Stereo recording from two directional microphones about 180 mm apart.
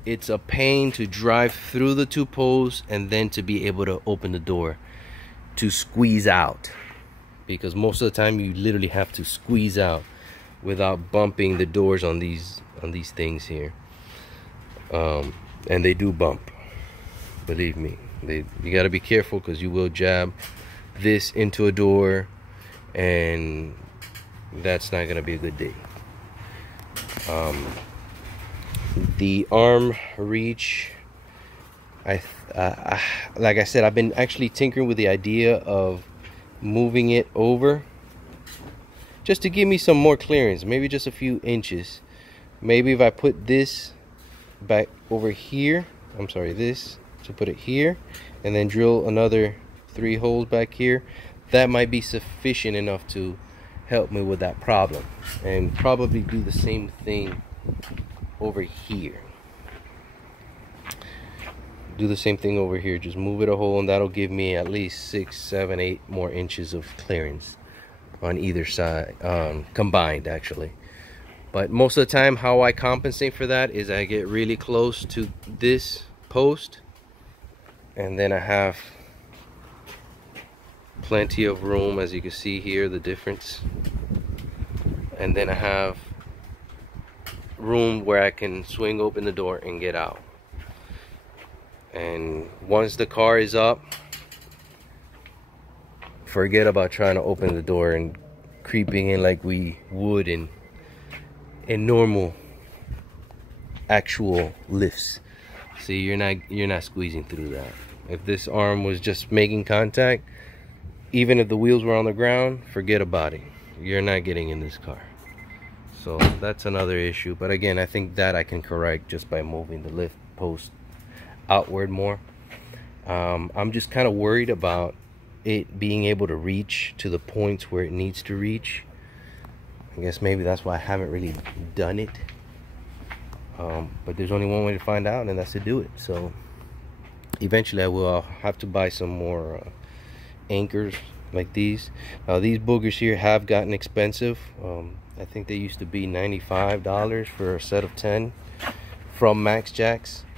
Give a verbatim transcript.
it's a pain to drive through the two poles and then to be able to open the door to squeeze out, because most of the time you literally have to squeeze out without bumping the doors on these on these things here. Um, and they do bump, believe me. They you got to be careful, because you will jab this into a door, and that's not gonna be a good day. Um, the arm reach, I uh, like I said, I've been actually tinkering with the idea of moving it over just to give me some more clearance, maybe just a few inches. Maybe if I put this back over here, I'm sorry, this to put it here, and then drill another three holes back here, that might be sufficient enough to help me with that problem. And probably do the same thing over here. Do the same thing over here, just move it a hole, and that'll give me at least six, seven, eight more inches of clearance on either side, um, combined actually. But most of the time, how I compensate for that is I get really close to this post, and then I have plenty of room, as you can see here, the difference. And then I have room where I can swing open the door and get out. And once the car is up, forget about trying to open the door and creeping in like we would in in normal actual lifts. See, you're not you're not squeezing through that. If this arm was just making contact, even if the wheels were on the ground, forget about it. You're not getting in this car. So that's another issue. But again, I think that I can correct just by moving the lift post outward more. Um, I'm just kind of worried about it being able to reach to the points where it needs to reach. I guess maybe that's why I haven't really done it. Um, but there's only one way to find out, and that's to do it. So eventually I will have to buy some more uh, anchors like these. Now these boogers here have gotten expensive. um, I think they used to be ninety-five dollars for a set of ten from Max Jacks.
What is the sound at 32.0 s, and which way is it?
Speech, centre (ahead or behind).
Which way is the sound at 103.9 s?
Centre (ahead or behind).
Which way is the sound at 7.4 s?
30° left (ahead or behind).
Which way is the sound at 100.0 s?
5° left (ahead or behind).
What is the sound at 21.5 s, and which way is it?
Speech, 5° left (ahead or behind).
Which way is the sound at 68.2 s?
Centre (ahead or behind).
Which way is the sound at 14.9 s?
Centre (ahead or behind).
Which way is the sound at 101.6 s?
10° left (ahead or behind).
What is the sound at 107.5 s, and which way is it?
Speech, centre (ahead or behind).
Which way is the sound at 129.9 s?
20° left (ahead or behind).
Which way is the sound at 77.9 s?
10° left (ahead or behind).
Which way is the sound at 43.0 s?
Centre (ahead or behind).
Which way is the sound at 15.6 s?
10° left (ahead or behind).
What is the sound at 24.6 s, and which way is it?
Speech, 5° left (ahead or behind).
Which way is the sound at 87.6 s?
5° left (ahead or behind).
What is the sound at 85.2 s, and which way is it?
Speech, centre (ahead or behind).